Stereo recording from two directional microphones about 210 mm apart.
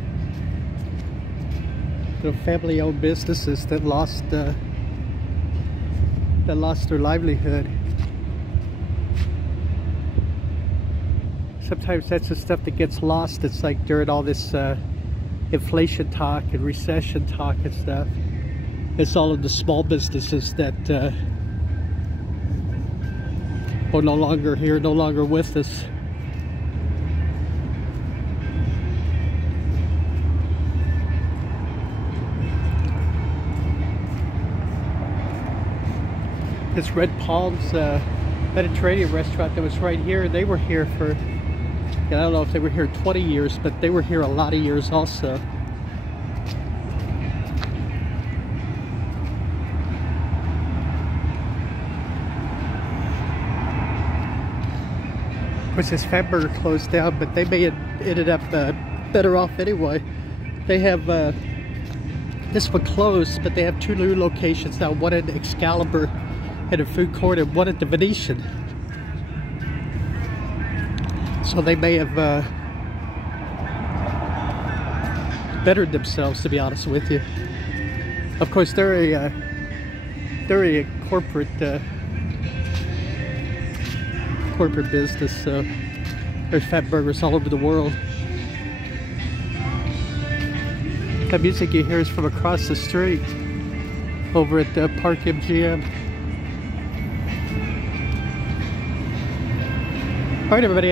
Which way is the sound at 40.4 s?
5° left (ahead or behind).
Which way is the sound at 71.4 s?
25° left (ahead or behind).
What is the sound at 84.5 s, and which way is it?
Speech, 25° left (ahead or behind).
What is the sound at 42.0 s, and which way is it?
Speech, 20° left (ahead or behind).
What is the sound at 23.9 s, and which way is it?
Speech, 30° left (ahead or behind).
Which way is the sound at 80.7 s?
5° left (ahead or behind).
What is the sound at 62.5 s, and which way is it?
Speech, 25° left (ahead or behind).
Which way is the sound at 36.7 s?
5° left (ahead or behind).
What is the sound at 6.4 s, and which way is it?
Speech, 20° left (ahead or behind).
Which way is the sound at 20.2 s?
30° left (ahead or behind).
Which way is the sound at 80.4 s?
10° left (ahead or behind).